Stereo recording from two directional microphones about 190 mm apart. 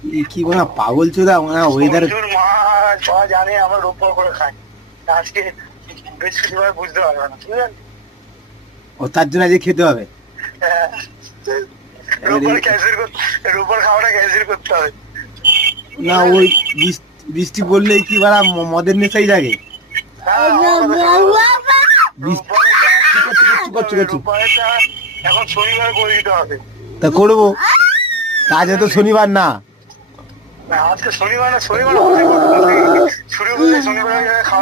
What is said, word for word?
কি বলা পাগল চোদা ওয়েদার মাছ সবাই জানে আমরা রোপর করে খাই আজকে বৃহস্পতিবার বুঝতে পারবে না বুঝলেন ও তার জন্য আজকে খেতে হবে রোপর ক্যান্সেল করতে রোপর খাওয়াটা ক্যান্সেল করতে হবে না ওই বৃষ্টি বললেই কি বলা মদের নেশাই জাগে এখন শনিবার করে দিতে হবে তা করবো আজ তো শনিবার না আজকে শনিবার না শনিবার শুরু করে শনিবার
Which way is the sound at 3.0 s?
50° right (ahead or behind).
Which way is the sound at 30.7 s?
45° right (ahead or behind).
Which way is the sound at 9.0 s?
5° right (ahead or behind).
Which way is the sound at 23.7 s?
30° right (ahead or behind).